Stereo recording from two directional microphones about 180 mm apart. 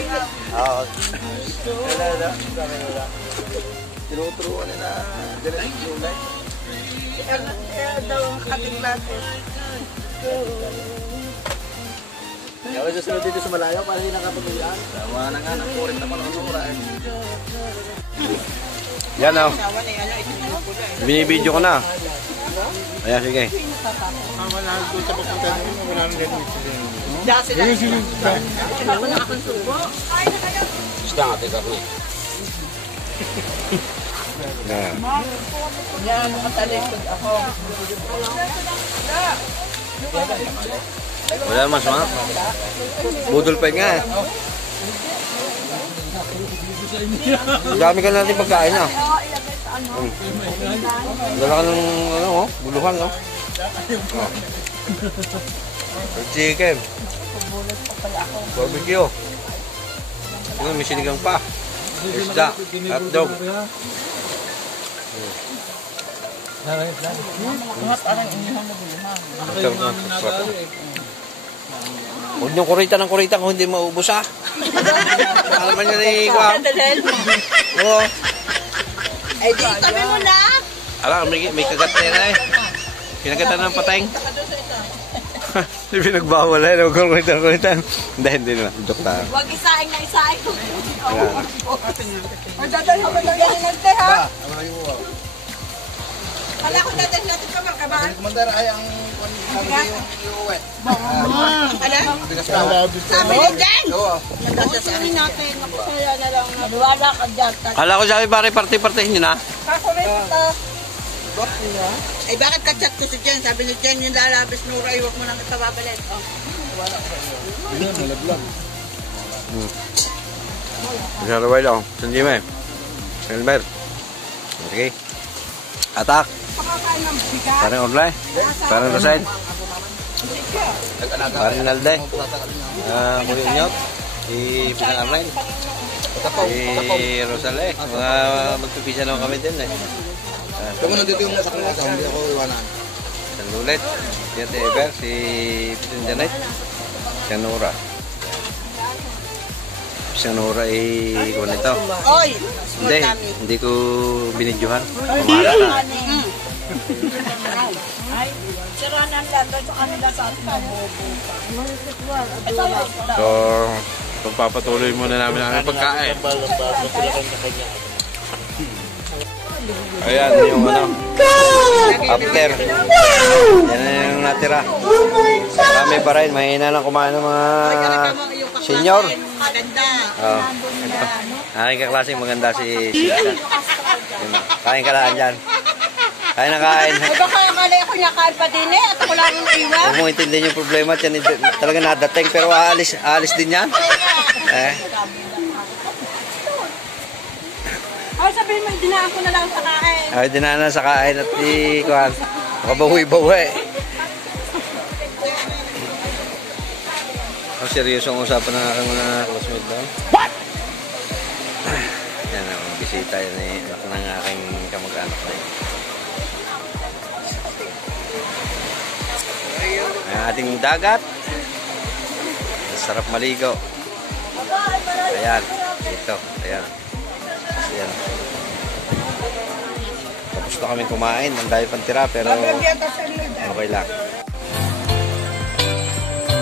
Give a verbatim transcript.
Oo. Wala na. Sabi wala. Tinuturuan na na. Diyan yung lunay. Kaya daw ang ating natin. Kaya sa sunod dito sa malayo para hindi nakapagalian. Wala na nga ng kurit na panunura eh. Yan o. Binibidyo ko na. Ayan, sige. Wala na doon sa papunta nyo. Wala na din. Dasi lang. Wala akong subo. Isda nga, teka po. Yan, makatalipod ako. Wala mas mga. Budol pa nga eh. Dami ka natin pagkain ah. Wala ka ng ano, oh, buluhan no? Chicken. Barbecue. Ano, may sinigang pa. Isda. Hotdog. Huwag niyong kurita ng kurita kung hindi maubos ah. Alaman niya na iikuha. Oo. Ay, di, tabi mo na. Alam, may, may kagat na yan eh. Pinagatan ng pateng. Hindi pinagbawal eh. Huwag kong kurita ng kurita. Hindi, hindi naman. Joke tayo. Huwag isaing na isaing. Ang dadalhin ko lang yan nagte ha. Kala ko dadalhin natin ka magkabaan. Commander ay ang iuwi. Sabi ni Jen. Nagkasasari natin. Nakusaya na lang. Wala ka dyan. Kala ko sabi pare party-party nyo na. Kakulit ito. Ay bakit ka-chat ko si Jen? Sabi ni Jen yung lalabis Nura. Iwag mo nang itawabalit. Wala ka rin. Hindi, malablang. Masaraway lang. Sandi mo eh. Silver. Sige. Atak. Parang online. Parang Rosain. Parang Nalday. Kulit Nyot. Si Pinang Arline. Si Rosale. Mga magpipisa naman kami din eh. Kung nandito yung nasa kong kasama, hindi ako iwanan. San Lulet. Si Ate Eber. Si Pitan Janet. Si Nora. Si Nora ay kung ito. Hindi. Hindi ko binidyohan. Kumara na. Siranan lang doon sa kanila sa ating mabubo. So, pagpapatuloy muna namin ang pagkain. Ayan yung ano. After. Yan na yung natira. Marami pa rin. Mahina lang kumain ng mga senior. Oh. Aking kaklaseng maganda si Sita. Kain ka lang dyan. Kain na kain. Ay baka akala ako nakain pa din eh. At ako lang yung iwan. Huwag mo intindihin yung problema. Yan, talaga nadating pero aalis, aalis din yan. Eh. Ay sabihin mo, dinaan ko na lang sa kain. Ay dinaan na sa kain at di kuhan. Makabawi-bawi. Ang seryosong usapan ng aking mga classmate doon. What? Yan ang bisita yun eh. Ng aking kamag-anak na yun. Ang ating dagat. Sarap maligo. Ayan. Ito. Ayan. Ayan. Tapos na kami kumain. Ang dahil pang tira pero okay lang.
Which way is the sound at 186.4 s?
5° left (ahead or behind).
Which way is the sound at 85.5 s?
5° left (ahead or behind).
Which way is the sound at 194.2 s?
Centre (ahead or behind).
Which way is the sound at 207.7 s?
5° left (ahead or behind).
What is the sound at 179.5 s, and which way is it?
Speech, 70° right (ahead or behind).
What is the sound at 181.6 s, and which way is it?
Speech, 10° left (ahead or behind).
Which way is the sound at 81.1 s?
5° left (ahead or behind).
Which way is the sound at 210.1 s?
Centre (ahead or behind).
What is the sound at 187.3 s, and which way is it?
Speech, 25° right (ahead or behind).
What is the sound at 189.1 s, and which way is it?
Speech, centre (ahead or behind).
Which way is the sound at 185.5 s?
65° right (ahead or behind).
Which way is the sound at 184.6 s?
10° left (ahead or behind).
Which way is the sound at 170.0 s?
Centre (ahead or behind).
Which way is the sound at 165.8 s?
Centre (ahead or behind).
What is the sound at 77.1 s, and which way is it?
Goose, centre (ahead or behind).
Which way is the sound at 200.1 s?
Centre (ahead or behind).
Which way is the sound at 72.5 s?
5° right (ahead or behind).